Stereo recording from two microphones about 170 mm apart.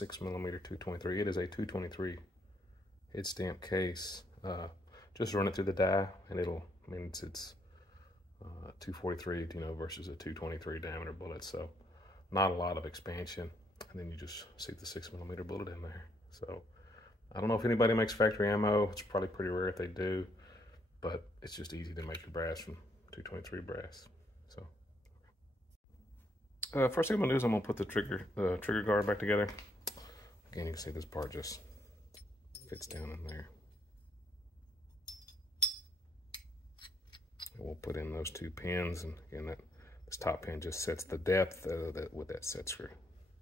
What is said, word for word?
six millimeter two twenty-three. It is a two twenty-three head stamp case. Uh, just run it through the die, and it'll, I mean, it's, it's uh, two forty-three, you know, versus a two twenty-three diameter bullet. So not a lot of expansion. And then you just see the six millimeter bullet in there. So I don't know if anybody makes factory ammo. It's probably pretty rare if they do, but it's just easy to make the brass from two twenty-three brass. So uh, first thing I'm gonna do is I'm gonna put the trigger, the trigger guard back together. Again, you can see this part just fits down in there. And we'll put in those two pins, and again, that this top pin just sets the depth uh, that with that set screw.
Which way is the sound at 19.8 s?
20° left (ahead or behind).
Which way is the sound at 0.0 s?
20° left (ahead or behind).